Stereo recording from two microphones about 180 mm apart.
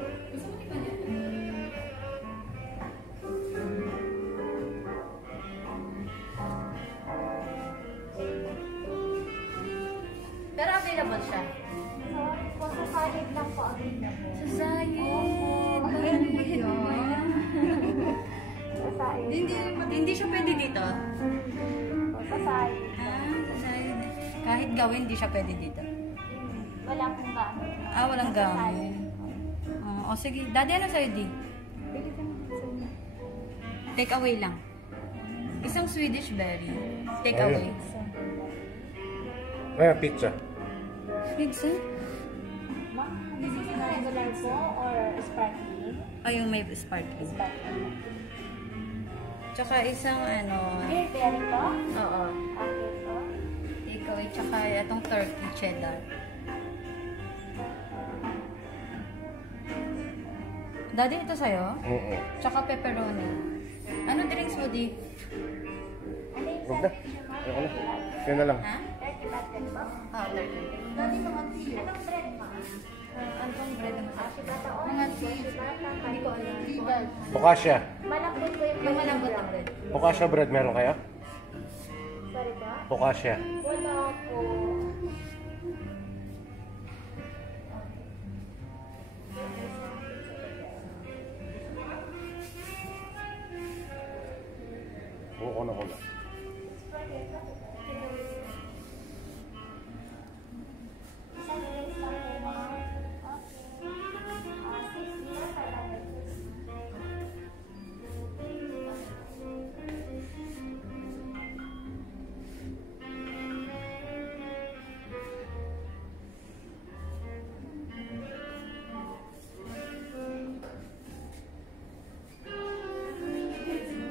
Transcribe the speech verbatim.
Pero available siya? So, sa Sayed lang po available. Sa Sayed! Ano ba yun? Sa Sayed. Hindi, hindi siya pwede dito? Sa Sayed. Ah, sa Sayed. Kahit gawin, hindi siya pwede dito? Wala pong gamit. Ah, walang gamit. O, sige. Daddy, ano sa'yo, di? Take away lang. Isang Swedish berry. Take away. Ay, pizza. Pizza? This is regular po or sparkling? Oh, yung may sparkling. Sparkling. Tsaka isang ano... Beer berry po? Oo. Okay po. Take away. Tsaka itong turkey cheddar. Daddy, ito sa'yo? Oo. Tsaka pepperoni. Ano drinks mo, di? Huwag na. Ano? Yan na lang. Ha? thirty basket po? Oo, thirty. Daddy, mga tea. Anong bread pa? Ano pong bread naman? Mga tea. Hindi ko alam. Focaccia. Malambot po yung malambot na bread. Focaccia bread meron kayo? Sorry ba? Focaccia. Wala po. Oo na ko na.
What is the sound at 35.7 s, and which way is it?
A woman's voice, 60° left (ahead or behind).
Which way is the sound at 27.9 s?
55° left (ahead or behind).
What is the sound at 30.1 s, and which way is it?
A woman's voice, 50° left (ahead or behind).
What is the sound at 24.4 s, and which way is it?
A woman's voice, 60° left (ahead or behind).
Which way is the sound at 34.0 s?
60° left (ahead or behind).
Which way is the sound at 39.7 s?
5° left (ahead or behind).